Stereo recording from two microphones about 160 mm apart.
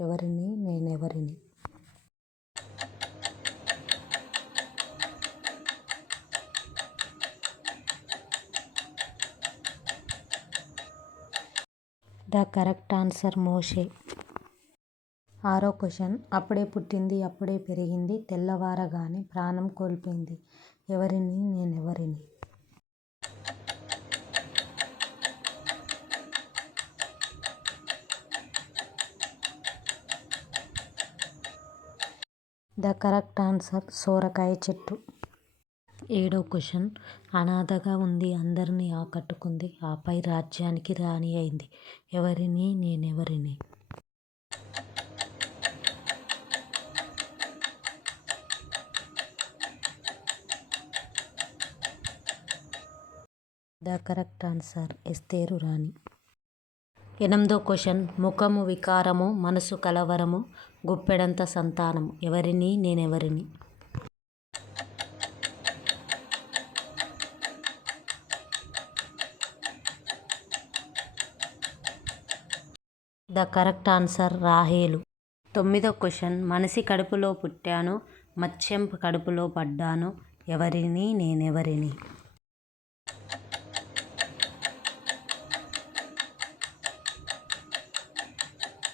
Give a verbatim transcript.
ఎవరిని నేనెవరిని? The correct answer మోషే. ఆరో క్వశ్చన్. అప్పుడే పుట్టింది అప్పుడే పెరిగింది తెల్లవారగానే ప్రాణం కోల్పోయింది ఎవరిని నేనెవరిని? ద కరెక్ట్ ఆన్సర్ సోరకాయ చెట్టు. ఏడో క్వశ్చన్. అనాథగా ఉంది అందరినీ ఆకట్టుకుంది ఆపై రాజ్యానికి రాణి అయింది ఎవరిని నేనెవరిని? ద కరెక్ట్ ఆన్సర్ ఎస్తేరు రాణి. ఎనిమిదో క్వశ్చన్. ముఖము వికారము మనసు కలవరము గుప్పెడంత సంతానము ఎవరిని నేనెవరిని? ద కరెక్ట్ ఆన్సర్ రాహేలు. తొమ్మిదో క్వశ్చన్. మనిషి కడుపులో పుట్టాను మత్స్యం కడుపులో పడ్డాను ఎవరిని నేనెవరిని?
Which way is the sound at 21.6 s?
20° left (ahead or behind).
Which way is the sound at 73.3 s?
30° left (ahead or behind).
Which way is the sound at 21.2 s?
10° left (ahead or behind).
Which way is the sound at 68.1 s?
55° left (ahead or behind).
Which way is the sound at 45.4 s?
55° left (ahead or behind).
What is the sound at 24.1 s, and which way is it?
Tick-tock, 55° left (ahead or behind).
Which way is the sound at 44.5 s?
Centre (ahead or behind).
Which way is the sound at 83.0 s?
Centre (ahead or behind).